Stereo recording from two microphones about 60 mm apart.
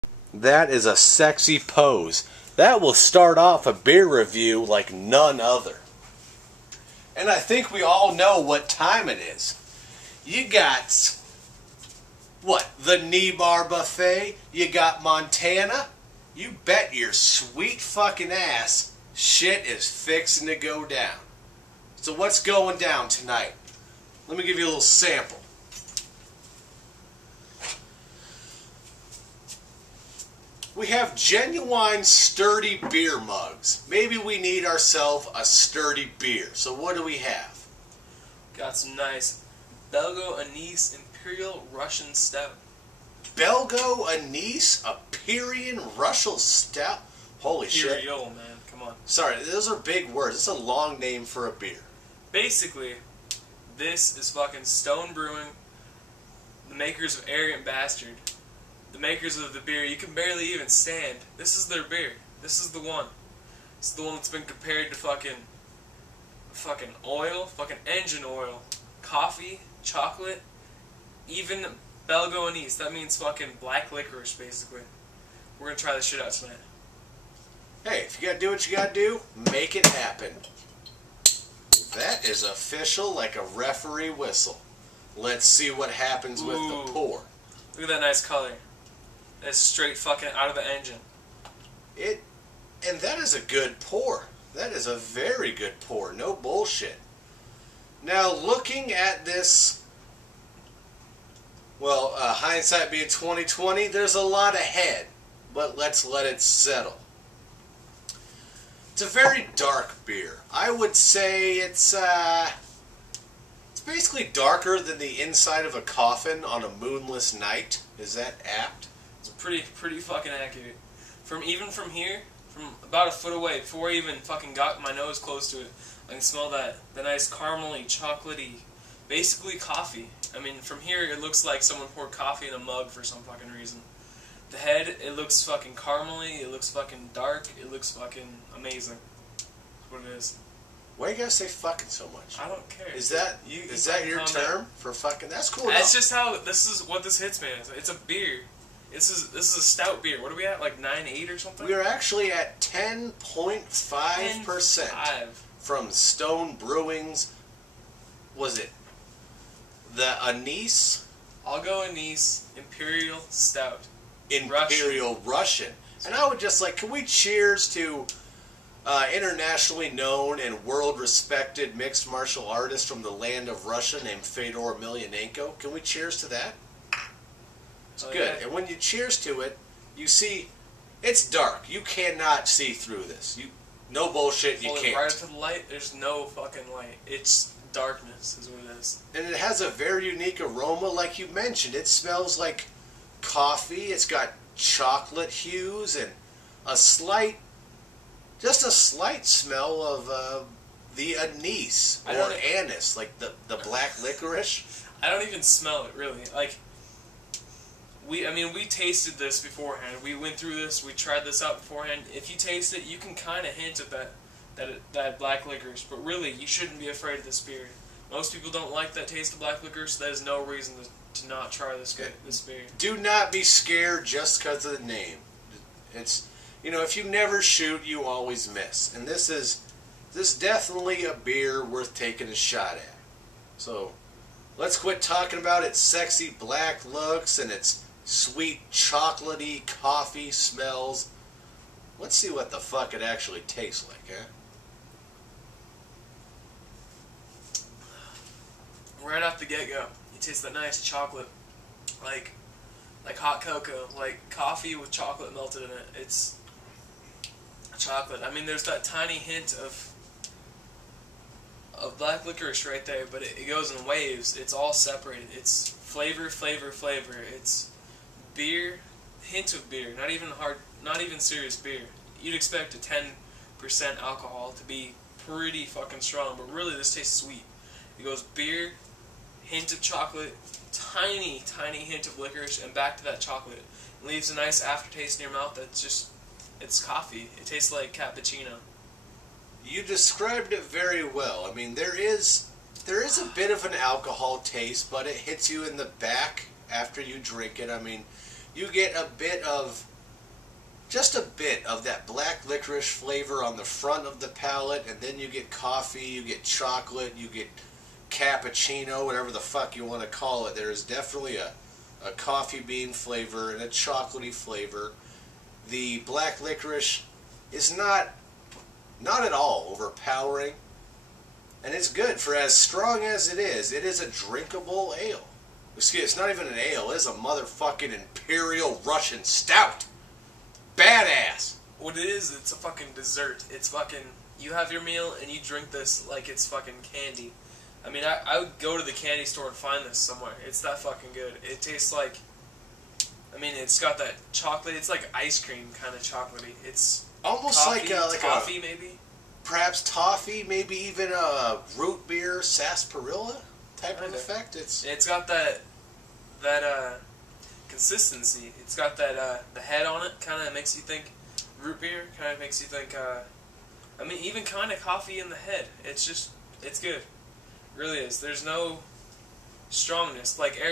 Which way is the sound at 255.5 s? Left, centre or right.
Centre.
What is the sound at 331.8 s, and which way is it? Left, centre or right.
A man's voice, centre.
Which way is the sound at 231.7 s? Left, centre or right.
Centre.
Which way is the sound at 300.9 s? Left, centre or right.
Centre.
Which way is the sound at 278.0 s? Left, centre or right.
Centre.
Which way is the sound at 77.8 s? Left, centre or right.
Centre.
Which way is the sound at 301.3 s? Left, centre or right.
Centre.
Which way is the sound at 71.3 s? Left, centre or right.
Centre.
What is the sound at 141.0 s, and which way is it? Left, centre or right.
A man's voice, centre.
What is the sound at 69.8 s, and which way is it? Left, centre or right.
Speech, centre.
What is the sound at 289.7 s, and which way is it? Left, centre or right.
Speech, centre.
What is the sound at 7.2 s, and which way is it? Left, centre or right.
Speech, centre.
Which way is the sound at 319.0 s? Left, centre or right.
Centre.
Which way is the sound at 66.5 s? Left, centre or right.
Centre.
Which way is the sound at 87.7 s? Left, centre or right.
Centre.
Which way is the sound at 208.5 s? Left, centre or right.
Centre.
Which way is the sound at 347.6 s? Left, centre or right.
Centre.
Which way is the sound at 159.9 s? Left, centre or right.
Centre.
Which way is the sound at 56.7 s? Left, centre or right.
Centre.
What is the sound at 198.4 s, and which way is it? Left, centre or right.
Speech, centre.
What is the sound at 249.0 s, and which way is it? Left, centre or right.
Speech, centre.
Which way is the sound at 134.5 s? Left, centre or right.
Centre.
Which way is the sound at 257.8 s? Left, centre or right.
Centre.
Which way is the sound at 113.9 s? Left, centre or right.
Centre.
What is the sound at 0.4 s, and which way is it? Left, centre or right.
Speech, centre.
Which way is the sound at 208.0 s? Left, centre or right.
Centre.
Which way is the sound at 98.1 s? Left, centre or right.
Centre.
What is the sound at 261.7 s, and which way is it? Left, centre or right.
Speech, centre.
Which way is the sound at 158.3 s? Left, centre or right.
Centre.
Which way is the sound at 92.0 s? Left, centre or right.
Centre.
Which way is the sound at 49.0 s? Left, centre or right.
Centre.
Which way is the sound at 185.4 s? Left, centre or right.
Centre.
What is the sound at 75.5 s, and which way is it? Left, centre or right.
A man's voice, centre.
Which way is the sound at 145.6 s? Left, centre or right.
Centre.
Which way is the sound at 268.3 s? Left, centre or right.
Centre.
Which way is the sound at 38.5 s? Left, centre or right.
Centre.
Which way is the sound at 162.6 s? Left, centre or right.
Centre.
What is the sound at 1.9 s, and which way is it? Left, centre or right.
Speech, centre.